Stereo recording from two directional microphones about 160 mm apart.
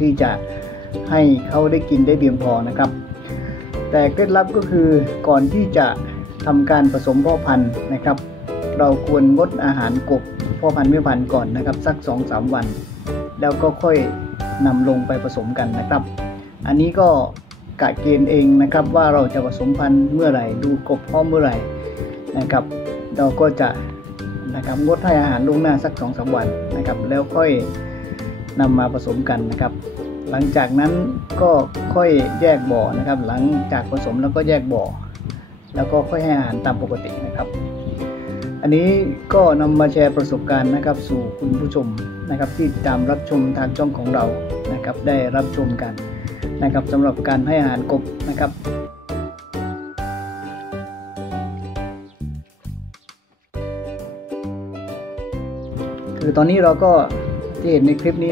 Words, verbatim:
ที่จะให้เขาได้กินได้เพียงพอนะครับแต่เคล็ดลับก็คือก่อนที่จะทำการผสมพ่อพันธุ์นะครับเราควรงดอาหารกบพ่อพันธุ์แม่พันธุ์ก่อนนะครับสัก สองถึงสาม วันแล้วก็ค่อยนำลงไปผสมกันนะครับอันนี้ก็กะเกณฑ์เองนะครับว่าเราจะผสมพันธุ์เมื่อไหร่ดูกบพร้อมเมื่อไหร่นะครับเราก็จะนะครับงดให้อาหารล่วงหน้าสัก สองถึงสาม วันนะครับแล้วค่อยนำมาผสมกันนะครับหลังจากนั้นก็ค่อยแยกบ่อนะครับหลังจากผสมแล้วก็แยกบ่อแล้วก็ค่อยให้อาหารตามปกตินะครับอันนี้ก็นำมาแชร์ประสบการณ์นะครับสู่คุณผู้ชมนะครับที่ตามรับชมทางช่องของเรานะครับได้รับชมกันนะครับสำหรับการให้อาหารกบนะครับคือตอนนี้เราก็ที่เห็นในคลิปนี้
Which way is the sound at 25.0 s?
20° left (ahead or behind).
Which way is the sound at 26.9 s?
20° left (ahead or behind).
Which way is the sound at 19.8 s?
20° left (ahead or behind).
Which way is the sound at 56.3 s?
20° left (ahead or behind).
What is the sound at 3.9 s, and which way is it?
Speech, 25° left (ahead or behind).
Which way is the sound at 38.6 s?
20° left (ahead or behind).